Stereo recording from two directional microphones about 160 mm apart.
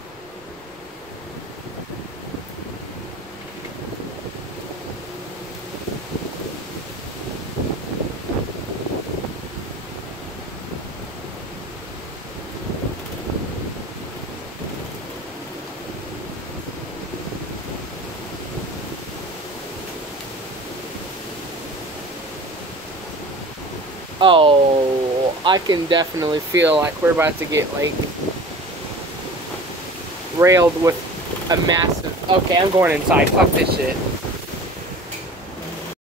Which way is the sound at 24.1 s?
30° right (ahead or behind).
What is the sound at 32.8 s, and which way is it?
Speech, 10° right (ahead or behind).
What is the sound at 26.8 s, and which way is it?
Speech, 15° right (ahead or behind).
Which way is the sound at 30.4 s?
20° right (ahead or behind).